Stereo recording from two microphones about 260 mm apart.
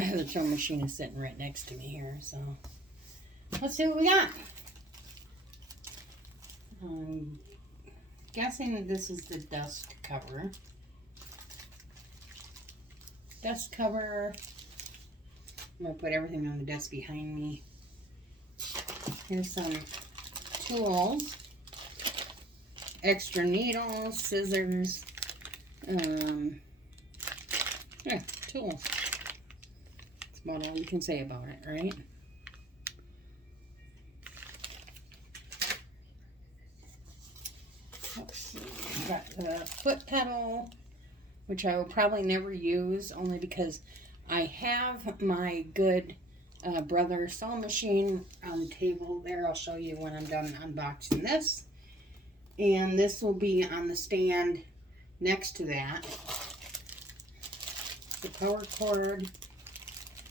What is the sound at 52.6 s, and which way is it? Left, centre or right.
Speech, right.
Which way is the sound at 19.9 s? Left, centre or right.
Centre.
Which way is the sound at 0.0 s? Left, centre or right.
Right.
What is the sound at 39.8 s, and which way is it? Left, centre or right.
Speech, right.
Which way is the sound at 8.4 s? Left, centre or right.
Right.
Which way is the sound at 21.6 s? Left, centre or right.
Centre.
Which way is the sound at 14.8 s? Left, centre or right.
Right.